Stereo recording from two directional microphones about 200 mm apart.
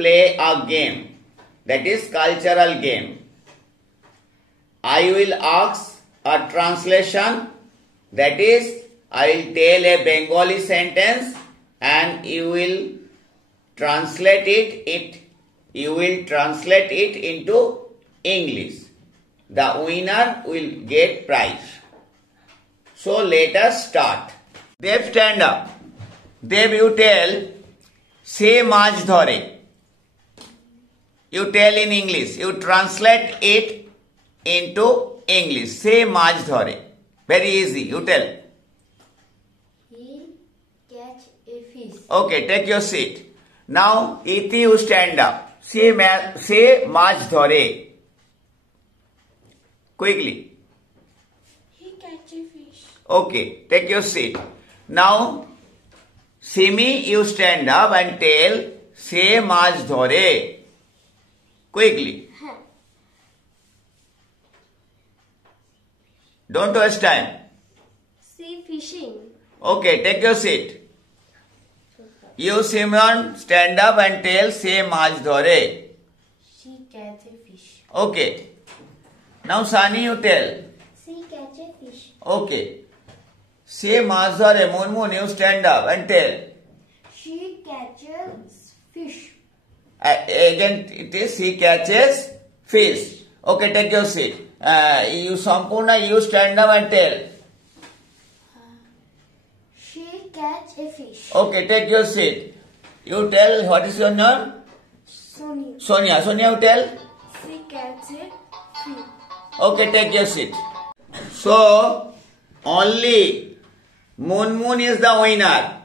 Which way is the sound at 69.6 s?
5° left (ahead or behind).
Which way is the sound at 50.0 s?
10° left (ahead or behind).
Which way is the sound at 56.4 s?
10° left (ahead or behind).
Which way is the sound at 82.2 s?
15° right (ahead or behind).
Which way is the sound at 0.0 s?
Centre (ahead or behind).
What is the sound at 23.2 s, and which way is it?
A man's voice, centre (ahead or behind).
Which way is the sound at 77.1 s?
Centre (ahead or behind).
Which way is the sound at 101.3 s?
20° right (ahead or behind).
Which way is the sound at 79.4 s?
5° right (ahead or behind).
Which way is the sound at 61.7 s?
5° left (ahead or behind).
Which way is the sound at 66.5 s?
5° left (ahead or behind).